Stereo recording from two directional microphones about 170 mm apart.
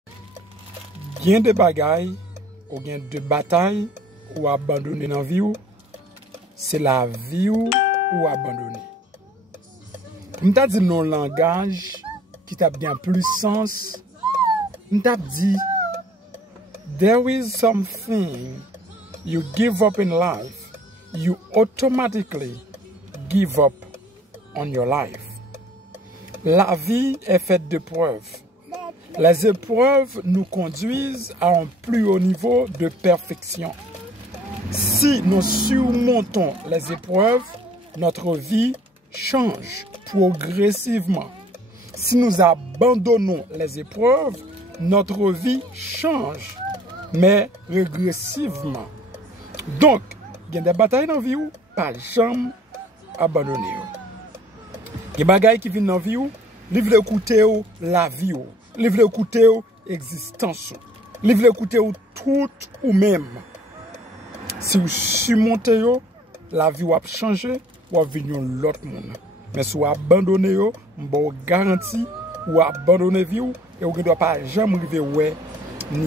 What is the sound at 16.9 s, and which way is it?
Speech, 15° right (ahead or behind).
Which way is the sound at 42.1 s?
25° right (ahead or behind).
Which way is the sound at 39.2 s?
20° right (ahead or behind).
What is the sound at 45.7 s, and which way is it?
Speech, 70° left (ahead or behind).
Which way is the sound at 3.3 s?
15° right (ahead or behind).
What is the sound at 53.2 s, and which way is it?
Speech, 15° right (ahead or behind).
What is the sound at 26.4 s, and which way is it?
Speech, 15° right (ahead or behind).